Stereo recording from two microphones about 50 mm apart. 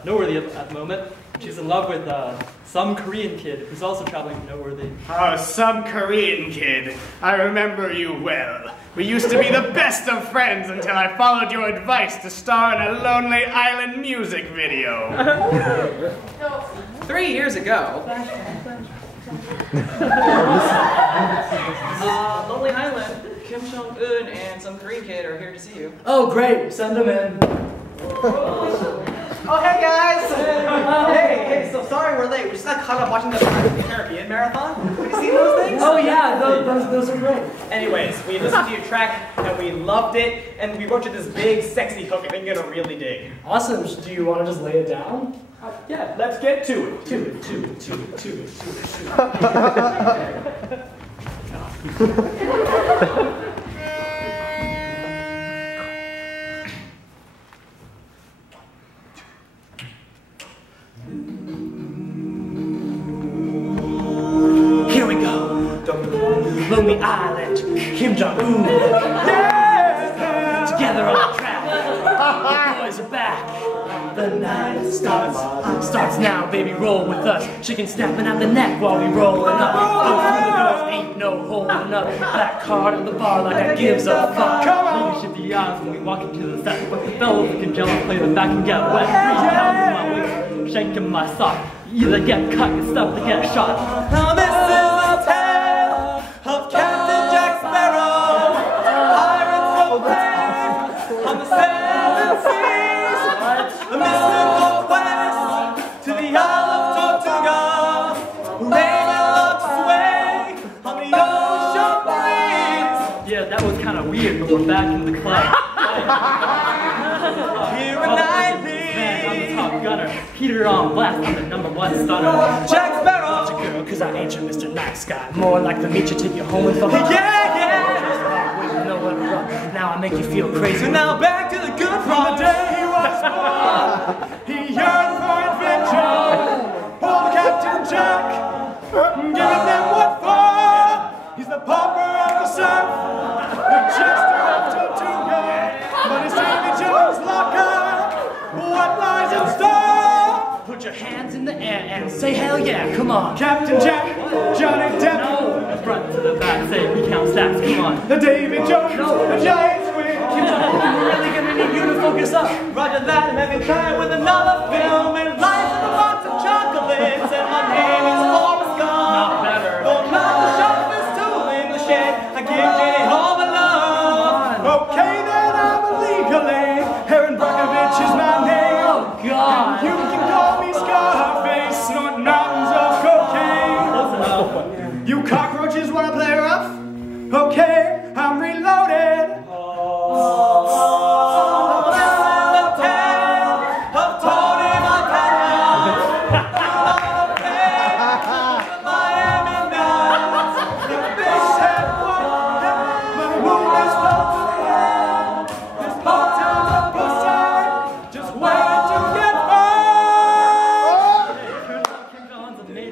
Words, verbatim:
Noteworthy at the moment. She's in love with uh, some Korean kid who's also traveling to Noteworthy. Oh, some Korean kid. I remember you well. We used to be the best of friends until I followed your advice to star in a Lonely Island music video. Three years ago. uh, Lonely Island, Kim Jong-un and some Korean kid are here to see you. Oh, great. Send them in. Oh, hey guys! Hey, hey, so sorry we're late. We just got caught up watching the Pirates of the Caribbean marathon. Have you seen those things? Oh yeah, those, those, those are great. Anyways, we listened to your track and we loved it, and we wrote you this big, sexy hook I think you're gonna really dig. Awesome. Do you want to just lay it down? Uh, yeah, let's get to it. To it, to it, to it, to it, to it, to it. Lonely Island, Kim Jong-un. Yeah! Together on the track. The boys are back. The night starts, starts now, baby. Roll with us. Chicken snapping at the neck while we rollin' up. Go through the doors, ain't no holding up. Black card at the bar like I gives a fuck. Come on! Maybe should be honest when we walk into the set. But the fellow looking jealous play the back and get wet. Three pounds in my waist, shanking my sock. You either get cut and stuff to get shot. Now this is a tale of Captain Jack Sparrow, pirates of Wales on the seven seas, the mystical quest to the Isle of Tortuga, rain and love sway on the ocean breeze. Yeah, that was kind of weird, but we're back in the club. Here and I Man, I'm the top gunner. Peter on blast, I'm the number one stunner. Jack Sparrow! Watch a girl, cause I ain't your Mister Nice Guy. More like the meet you, take you home and fuck. Yeah, yeah! Nowhere to run. Now I make you feel crazy. So now back to the good from the day he was born. He yearned for adventure. Old Captain Jack, giving them what for. He's the pauper of the surf, the jester of Tortuga, but he's Davy Jones' locker. What lies in store? Put your hands in the air and say hell yeah, come on. Captain Jack, Johnny Depp. No, front to the back, say we count stacks, come on. The Davy Jones, no. The Giants win. We're really gonna need you to focus up. Roger that, and let me try with another film. And life in a box of chocolates, and my name is Forrest Gump. Not better. Though not the sharpest tool in the shed, I give Jenny all the love. Okay then, I'm illegally. Aaron Brockovich is my name. Oh God. And you can call me Scarface, snorting mountains of cocaine. You cockroaches wanna play rough? Okay, I'm reloaded.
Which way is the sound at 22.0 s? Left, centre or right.
Centre.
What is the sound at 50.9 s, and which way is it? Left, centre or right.
Music, centre.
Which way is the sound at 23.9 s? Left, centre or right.
Centre.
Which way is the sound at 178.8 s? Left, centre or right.
Centre.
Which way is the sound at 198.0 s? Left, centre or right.
Left.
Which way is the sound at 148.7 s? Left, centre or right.
Centre.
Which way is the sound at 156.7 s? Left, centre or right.
Left.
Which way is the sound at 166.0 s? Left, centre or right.
Centre.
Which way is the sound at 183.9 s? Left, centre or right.
Centre.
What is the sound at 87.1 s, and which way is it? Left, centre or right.
A man's voice, left.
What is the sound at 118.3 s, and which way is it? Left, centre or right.
Music, centre.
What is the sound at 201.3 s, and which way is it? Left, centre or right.
A capella, centre.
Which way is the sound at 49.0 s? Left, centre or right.
Left.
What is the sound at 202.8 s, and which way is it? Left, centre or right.
Music, centre.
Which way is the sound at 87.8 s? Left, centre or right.
Centre.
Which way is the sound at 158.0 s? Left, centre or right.
Centre.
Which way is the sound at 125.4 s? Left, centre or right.
Centre.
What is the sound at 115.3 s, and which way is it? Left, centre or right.
Music, left.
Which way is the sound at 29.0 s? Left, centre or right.
Left.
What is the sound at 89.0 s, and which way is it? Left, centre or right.
Speech, centre.